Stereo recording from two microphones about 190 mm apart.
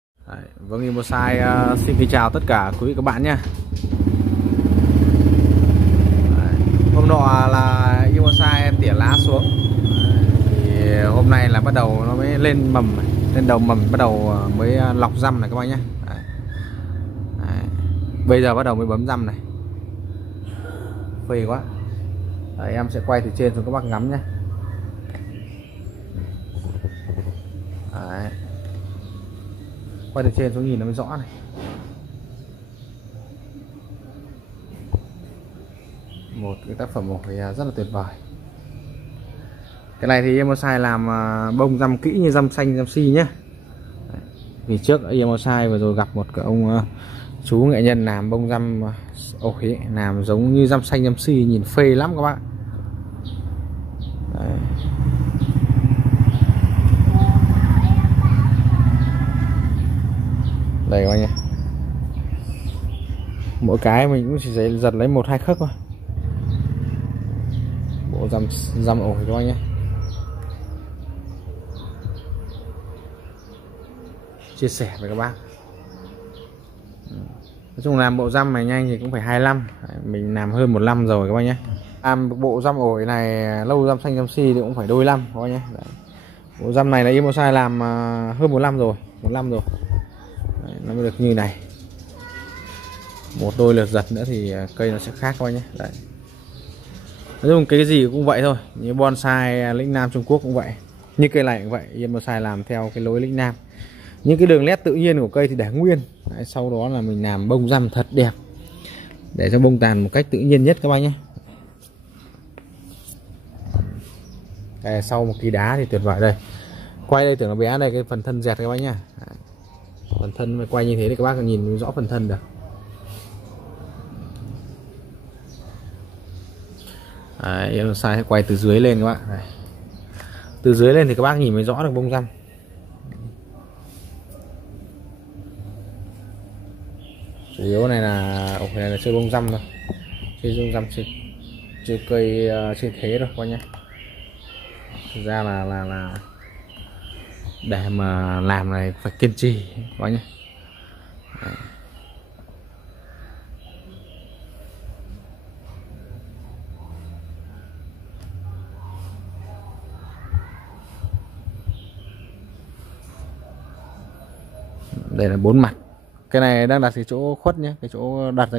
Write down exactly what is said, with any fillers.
Đấy, Vương Imosai uh, xin kính chào tất cả quý vị các bạn nhé. Hôm nọ là Imosai em tỉa lá xuống. Đấy, thì hôm nay là bắt đầu nó mới lên mầm, lên đầu mầm bắt đầu mới lọc răm này các bạn nhé. Đấy. Đấy. Bây giờ bắt đầu mới bấm răm này. Phê quá. Đấy, em sẽ quay từ trên xuống các bác ngắm nhé. Đấy. Quay từ trên xuống nhìn nó mới rõ này. Một cái tác phẩm mộc rất là tuyệt vời. Cái này thì Imosai làm bông răm kỹ như răm xanh, răm si nhé. Vì trước Imosai vừa rồi gặp một cái ông chú nghệ nhân làm bông răm ổi làm giống như răm xanh, răm si, nhìn phê lắm các bạn. Đấy. Đây các bạn nhé. Mỗi cái mình cũng chỉ giật lấy một hai khớp thôi. Bộ răm răm ổi các bạn nhé. Chia sẻ với các bác. Nói chung làm bộ răm này nhanh thì cũng phải hai mươi lăm. Mình làm hơn một năm rồi các bác nhé. Làm bộ răm ổi này lâu răm xanh răm si thì cũng phải đôi năm các bác nhé. Đấy. Bộ răm này là Imosai làm hơn một năm rồi, một năm rồi. Đấy, nó mới được như này. Một đôi lượt giật nữa thì cây nó sẽ khác các bác nhé. Đấy. Nói chung cái gì cũng vậy thôi, như bonsai lĩnh Nam Trung Quốc cũng vậy, như cây này cũng vậy, Imosai làm theo cái lối lĩnh Nam. Những cái đường nét tự nhiên của cây thì để nguyên. Đấy, sau đó là mình làm bông răm thật đẹp để cho bông tàn một cách tự nhiên nhất các bác nhé. Đây, sau một kỳ đá thì tuyệt vời. Đây quay đây tưởng là bé, đây cái phần thân dẹt các bác nhá. Phần thân phải quay như thế thì các bác nhìn rõ phần thân được. Đấy, Imosai quay từ dưới lên các bạn. Đây. Từ dưới lên thì các bác nhìn mới rõ được bông răm. Chủ yếu này là ổ này là chơi bông răm thôi, chơi bông răm chơi, chơi cây uh, chơi thế rồi coi nhé. Thực ra là là là để mà làm này phải kiên trì coi nhé. Đấy. Đây là bốn mặt. Cái này đang đặt cái chỗ khuất nhé, cái chỗ đặt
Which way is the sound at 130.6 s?
10° left (ahead or behind).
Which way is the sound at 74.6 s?
20° right (ahead or behind).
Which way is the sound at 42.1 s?
15° left (ahead or behind).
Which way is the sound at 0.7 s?
Centre (ahead or behind).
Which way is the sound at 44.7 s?
20° left (ahead or behind).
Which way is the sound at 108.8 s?
35° left (ahead or behind).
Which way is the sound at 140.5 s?
10° left (ahead or behind).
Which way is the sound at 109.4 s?
50° left (ahead or behind).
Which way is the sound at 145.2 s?
5° left (ahead or behind).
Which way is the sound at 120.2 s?
30° left (ahead or behind).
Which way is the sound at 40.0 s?
5° right (ahead or behind).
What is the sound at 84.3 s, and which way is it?
Speech, 10° right (ahead or behind).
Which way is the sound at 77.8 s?
15° right (ahead or behind).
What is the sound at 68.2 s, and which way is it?
Speech, 25° left (ahead or behind).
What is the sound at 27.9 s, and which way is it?
Speech, centre (ahead or behind).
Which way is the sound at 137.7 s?
25° left (ahead or behind).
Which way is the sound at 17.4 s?
Centre (ahead or behind).